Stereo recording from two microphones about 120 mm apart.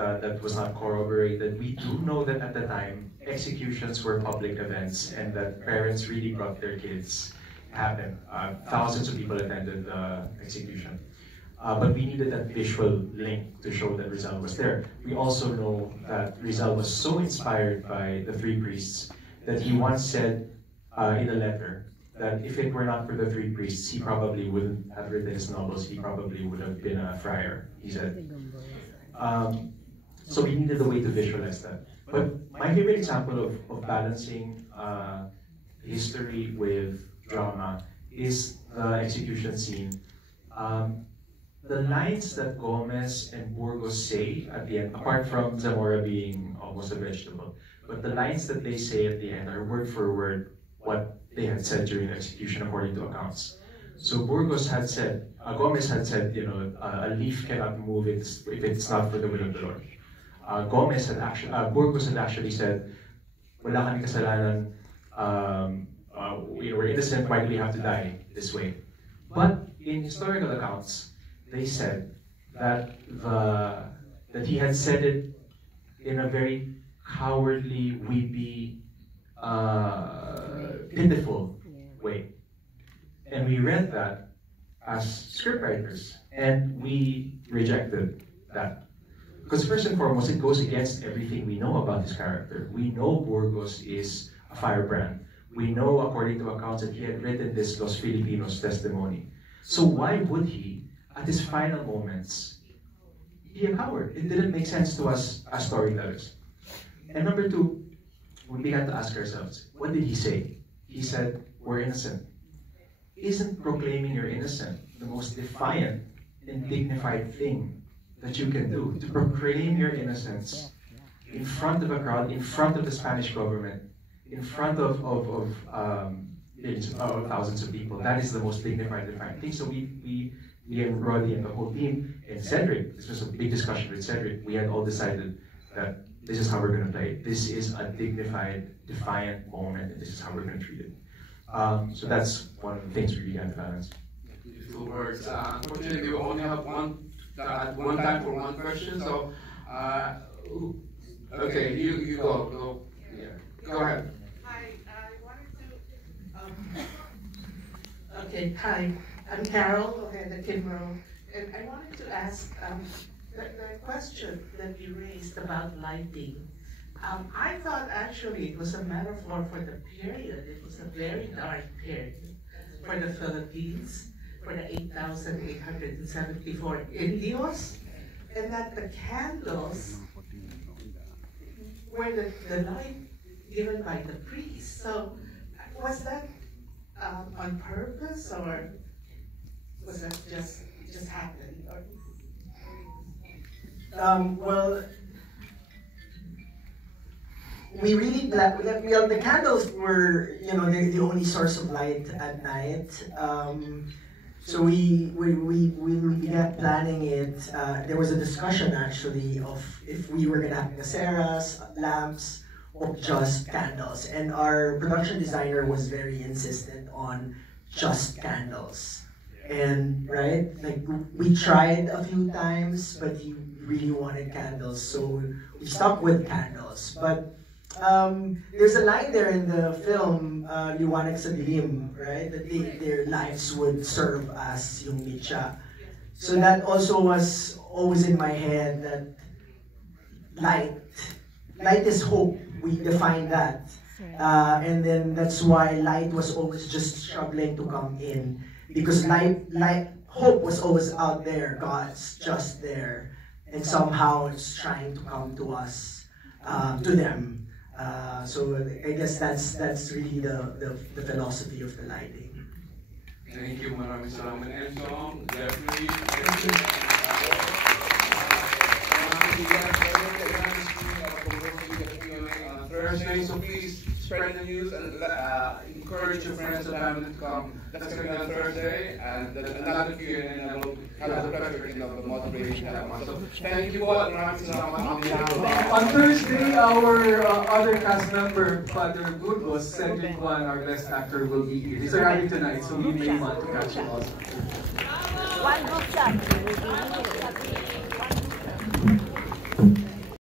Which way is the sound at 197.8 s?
35° left (ahead or behind).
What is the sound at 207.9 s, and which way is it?
Speech, 35° left (ahead or behind).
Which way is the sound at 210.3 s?
35° left (ahead or behind).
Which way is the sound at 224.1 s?
35° left (ahead or behind).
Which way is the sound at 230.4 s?
35° left (ahead or behind).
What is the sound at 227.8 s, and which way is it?
Speech, 35° left (ahead or behind).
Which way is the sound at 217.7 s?
35° left (ahead or behind).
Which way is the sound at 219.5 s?
40° left (ahead or behind).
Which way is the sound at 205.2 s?
35° left (ahead or behind).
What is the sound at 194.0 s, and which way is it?
Speech, 40° left (ahead or behind).